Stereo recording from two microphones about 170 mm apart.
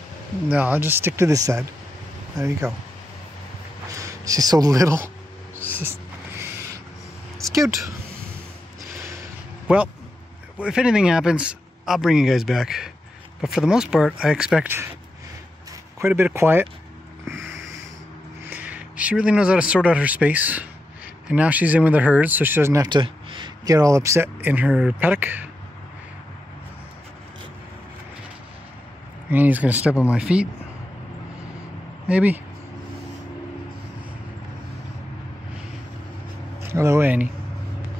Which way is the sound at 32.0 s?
10° right (ahead or behind).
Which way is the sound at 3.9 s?
20° right (ahead or behind).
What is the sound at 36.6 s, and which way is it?
Speech, 15° right (ahead or behind).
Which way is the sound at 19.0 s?
5° right (ahead or behind).